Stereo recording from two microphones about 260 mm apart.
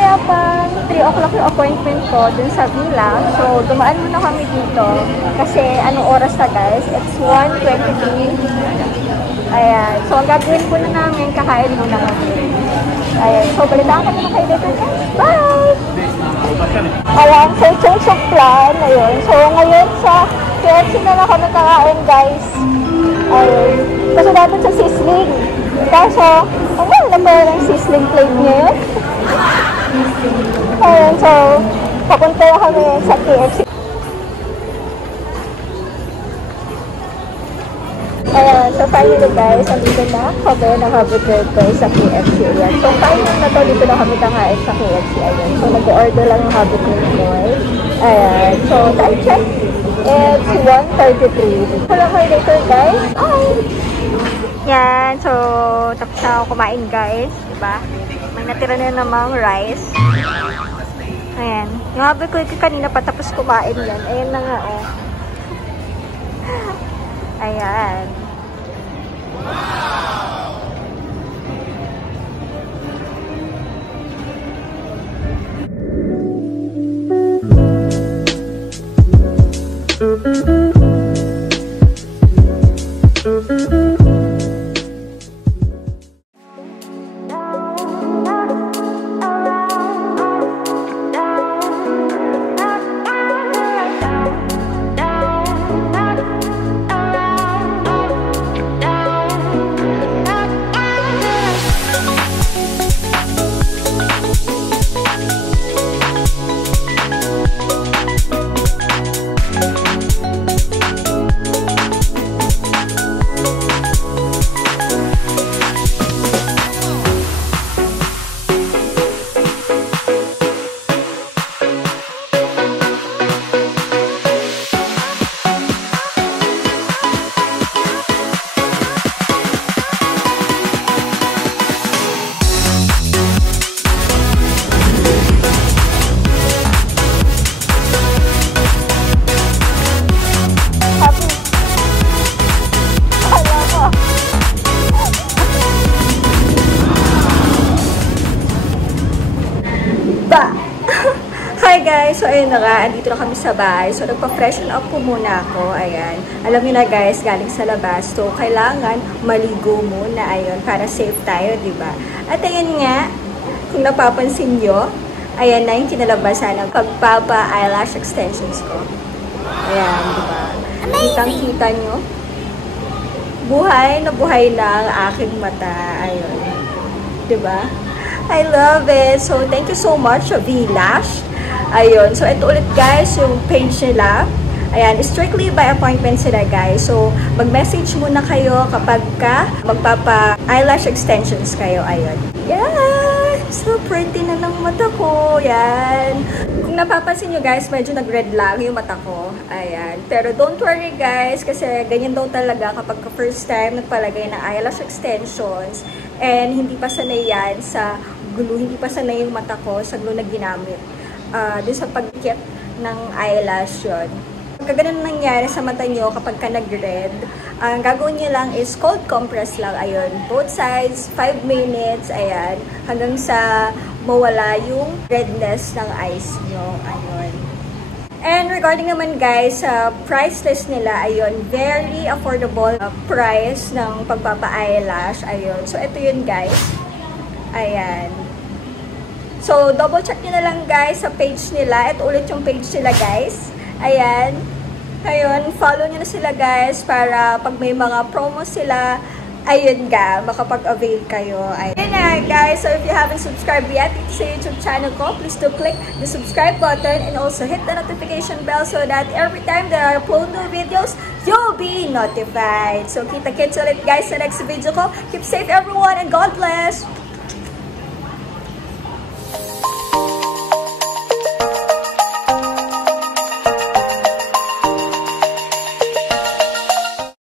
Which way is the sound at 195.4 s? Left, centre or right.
Centre.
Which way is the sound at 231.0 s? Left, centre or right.
Centre.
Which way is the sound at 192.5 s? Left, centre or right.
Centre.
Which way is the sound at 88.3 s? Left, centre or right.
Centre.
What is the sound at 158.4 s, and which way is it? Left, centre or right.
A woman's voice, centre.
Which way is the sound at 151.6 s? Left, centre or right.
Centre.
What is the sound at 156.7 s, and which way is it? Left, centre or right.
A woman's voice, centre.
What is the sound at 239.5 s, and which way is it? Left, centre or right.
A woman's voice, centre.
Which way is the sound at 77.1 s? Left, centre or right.
Centre.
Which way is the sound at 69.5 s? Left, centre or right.
Centre.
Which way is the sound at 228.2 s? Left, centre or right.
Centre.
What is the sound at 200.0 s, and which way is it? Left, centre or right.
A woman's voice, centre.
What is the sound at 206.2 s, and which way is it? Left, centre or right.
A woman's voice, centre.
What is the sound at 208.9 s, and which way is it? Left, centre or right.
A woman's voice, centre.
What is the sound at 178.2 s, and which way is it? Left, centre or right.
A woman's voice, centre.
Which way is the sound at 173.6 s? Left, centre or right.
Centre.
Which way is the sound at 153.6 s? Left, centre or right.
Centre.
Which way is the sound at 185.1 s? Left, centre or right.
Centre.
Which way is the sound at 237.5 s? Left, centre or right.
Centre.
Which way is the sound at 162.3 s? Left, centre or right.
Centre.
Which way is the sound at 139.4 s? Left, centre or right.
Centre.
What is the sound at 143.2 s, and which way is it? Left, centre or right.
Music, centre.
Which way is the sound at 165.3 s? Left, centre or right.
Centre.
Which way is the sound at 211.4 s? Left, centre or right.
Centre.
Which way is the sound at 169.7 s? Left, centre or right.
Centre.